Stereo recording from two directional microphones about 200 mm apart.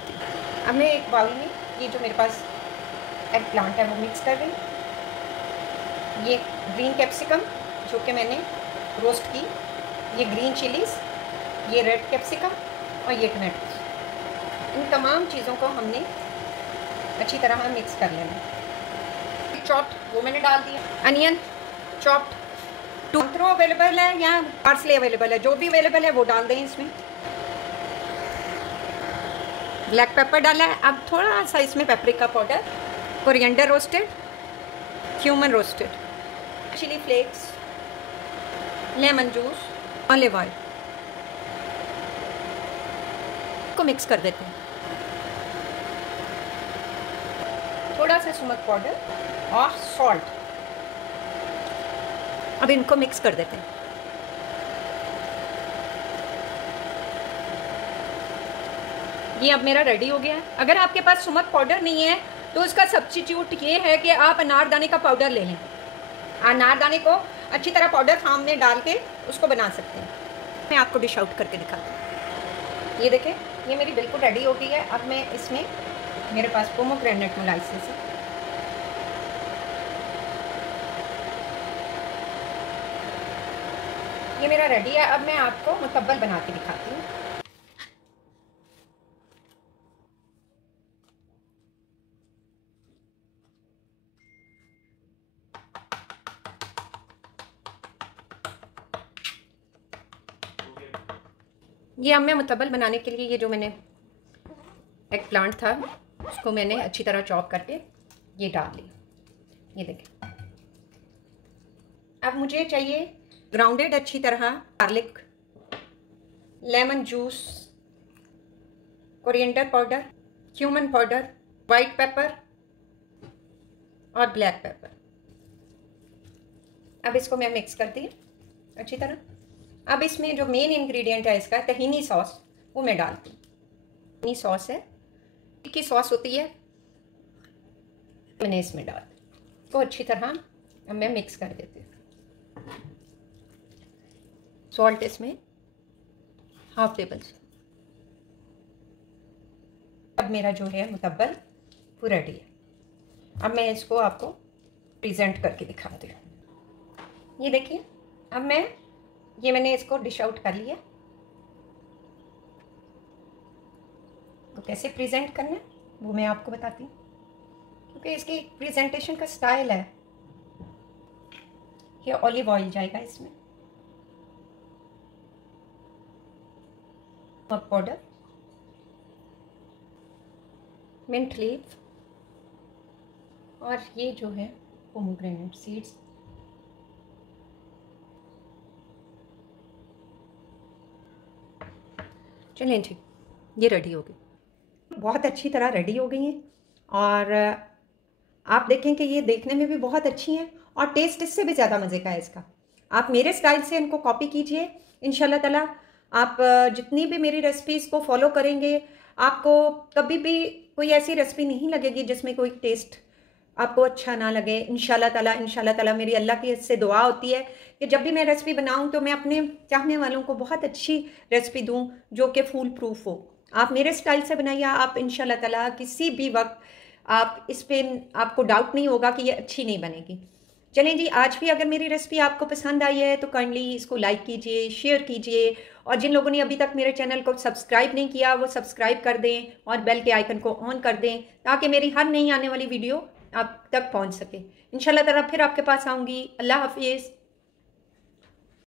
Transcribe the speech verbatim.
अब मैं एक बाउल में ये जो मेरे पास एग प्लांट है वो मिक्स कर रही हूँ। ये ग्रीन कैप्सिकम जो कि मैंने रोस्ट की, ये ग्रीन चिलीज़, ये रेड कैप्सिकम और ये टमाटो, इन तमाम चीज़ों को हमने अच्छी तरह मिक्स कर लेना। चॉप्ड वो मैंने डाल दिया, अनियन चॉप्ड, टमाटो अवेलेबल है या पार्सले अवेलेबल है, जो भी अवेलेबल है वो डाल दें इसमें। ब्लैक पेपर डाला है। अब थोड़ा सा इसमें paprika powder, coriander roasted, cumin roasted, chilli flakes, lemon juice, olive oil को मिक्स कर देते हैं। थोड़ा सा सुमक पाउडर और सॉल्ट, अब इनको मिक्स कर देते हैं। ये अब मेरा रेडी हो गया है। अगर आपके पास सुमक पाउडर नहीं है तो उसका सब्स्टिट्यूट ये है कि आप अनारदाने का पाउडर ले लें। अनारदाने को अच्छी तरह पाउडर फार्म में डाल के उसको बना सकते हैं। मैं आपको डिश आउट करके दिखाती हूँ। ये देखें, ये मेरी बिल्कुल रेडी हो गई है। अब मैं इसमें, मेरे पास पोमोग्रेनेट मोलाइसिस है, ये मेरा रेडी है। अब मैं आपको मुतब्बल बना के दिखाती हूँ। ये अब मैं मुतब्बल बनाने के लिए, ये जो मैंने एग प्लांट था उसको मैंने अच्छी तरह चॉप करके ये डाल लिया। ये देखें, अब मुझे चाहिए ग्राउंडेड अच्छी तरह garlic, lemon juice, coriander powder, cumin powder, white paper और ब्लैक पेपर। अब इसको मैं मिक्स करती हूँ अच्छी तरह। अब इसमें जो मेन इंग्रेडिएंट है इसका, तहीनी सॉस, वो मैं डालती हूँ। तहीनी सॉस है, की सॉस होती है, मैंने इसमें डाल दी। तो अच्छी तरह अब मैं मिक्स कर देती हूँ। सॉल्ट इसमें हाफ टेबल स्पून। अब मेरा जो है मुतब्बल वो रेडी है। अब मैं इसको आपको प्रेजेंट करके दिखाती हूँ। ये देखिए, अब मैं ये मैंने इसको डिश आउट कर लिया। तो कैसे प्रेजेंट करना है वो मैं आपको बताती हूँ, क्योंकि इसकी प्रेजेंटेशन का स्टाइल है। ये ऑलिव ऑयल जाएगा इसमें, पाउडर, मिंट लीफ और ये जो है पोमोग्रेनेट सीड्स। चलें जी, ये रेडी हो गई, बहुत अच्छी तरह रेडी हो गई हैं। और आप देखें कि ये देखने में भी बहुत अच्छी हैं और टेस्ट इससे भी ज़्यादा मज़े का है इसका। आप मेरे स्टाइल से इनको कॉपी कीजिए, इंशाल्लाह ताला आप जितनी भी मेरी रेसिपीज़ को फॉलो करेंगे, आपको कभी भी कोई ऐसी रेसिपी नहीं लगेगी जिसमें कोई टेस्ट आपको अच्छा ना लगे। इंशाल्लाह ताला इंशाल्लाह ताला मेरी अल्लाह की इससे दुआ होती है कि जब भी मैं रेसिपी बनाऊं तो मैं अपने चाहने वालों को बहुत अच्छी रेसिपी दूं जो कि फूल प्रूफ हो। आप मेरे स्टाइल से बनाइए, आप इंशाल्लाह ताला किसी भी वक्त आप इस पर आपको डाउट नहीं होगा कि ये अच्छी नहीं बनेगी। चलें जी, आज भी अगर मेरी रेसिपी आपको पसंद आई है तो काइंडली इसको लाइक कीजिए, शेयर कीजिए, और जिन लोगों ने अभी तक मेरे चैनल को सब्सक्राइब नहीं किया वो सब्सक्राइब कर दें और बेल के आइकन को ऑन कर दें ताकि मेरी हर नई आने वाली वीडियो आप तक पहुंच सके। इंशाल्लाह ताला फिर आपके पास आऊँगी। अल्लाह हाफिज़।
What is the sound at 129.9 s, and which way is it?
A woman's voice, 35° left (ahead or behind).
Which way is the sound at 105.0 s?
50° left (ahead or behind).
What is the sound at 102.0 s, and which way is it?
A woman's voice, 55° left (ahead or behind).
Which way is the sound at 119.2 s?
40° left (ahead or behind).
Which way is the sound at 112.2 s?
35° left (ahead or behind).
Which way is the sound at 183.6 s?
35° left (ahead or behind).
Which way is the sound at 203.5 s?
15° right (ahead or behind).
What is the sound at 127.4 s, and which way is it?
A woman's voice, 40° left (ahead or behind).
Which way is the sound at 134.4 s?
40° left (ahead or behind).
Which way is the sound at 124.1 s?
45° left (ahead or behind).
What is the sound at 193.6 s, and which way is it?
Speech, 55° left (ahead or behind).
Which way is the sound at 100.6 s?
5° left (ahead or behind).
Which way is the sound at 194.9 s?
10° right (ahead or behind).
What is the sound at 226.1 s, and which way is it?
A woman's voice, 5° left (ahead or behind).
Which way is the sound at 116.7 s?
30° left (ahead or behind).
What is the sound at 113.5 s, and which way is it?
A woman's voice, 55° left (ahead or behind).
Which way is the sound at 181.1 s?
40° left (ahead or behind).